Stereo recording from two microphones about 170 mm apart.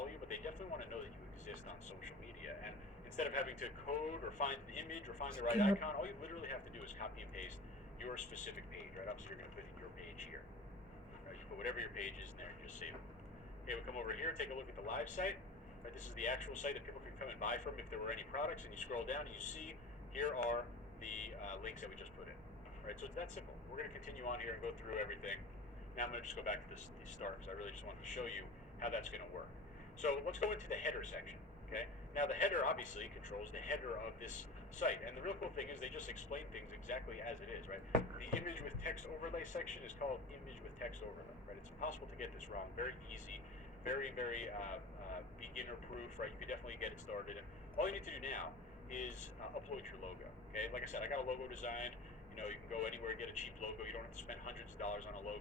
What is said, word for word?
but they definitely want to know that you exist on social media. And instead of having to code or find an image or find the right yep. icon, all you literally have to do is copy and paste your specific page, right? Obviously, you're going to put in your page here. Right? You put whatever your page is in there and just save it. Okay, we'll come over here, take a look at the live site. Right, this is the actual site that people can come and buy from if there were any products, and you scroll down and you see here are the uh, links that we just put in. Right, so it's that simple. We're going to continue on here and go through everything. Now I'm going to just go back to this, the start because I really just wanted to show you how that's going to work. So let's go into the header section. Okay. Now the header obviously controls the header of this site, and the real cool thing is they just explain things exactly as it is. Right. The image with text overlay section is called image with text overlay. Right. It's impossible to get this wrong. Very easy. Very, very uh, uh, beginner-proof, right? You could definitely get it started. And all you need to do now is uh, upload your logo, okay? Like I said, I got a logo designed. You know, you can go anywhere and get a cheap logo. You don't have to spend hundreds of dollars on a logo.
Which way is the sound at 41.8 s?
45° left (ahead or behind).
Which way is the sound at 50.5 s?
45° left (ahead or behind).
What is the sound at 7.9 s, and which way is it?
Speech, 50° left (ahead or behind).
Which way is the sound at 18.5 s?
50° left (ahead or behind).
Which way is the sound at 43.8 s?
45° left (ahead or behind).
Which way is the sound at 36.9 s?
45° left (ahead or behind).